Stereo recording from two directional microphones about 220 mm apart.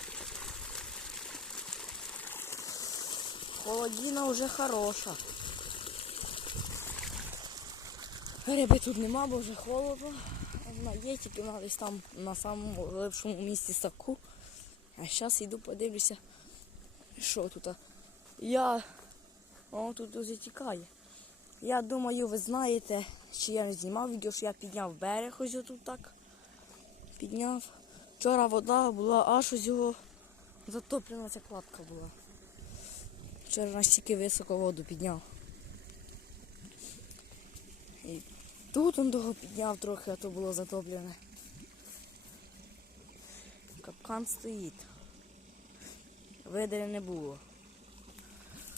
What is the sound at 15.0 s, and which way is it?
Speech, 25° left (ahead or behind).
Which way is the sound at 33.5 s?
35° left (ahead or behind).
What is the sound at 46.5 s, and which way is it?
Speech, 10° left (ahead or behind).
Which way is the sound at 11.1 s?
20° left (ahead or behind).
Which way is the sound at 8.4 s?
25° left (ahead or behind).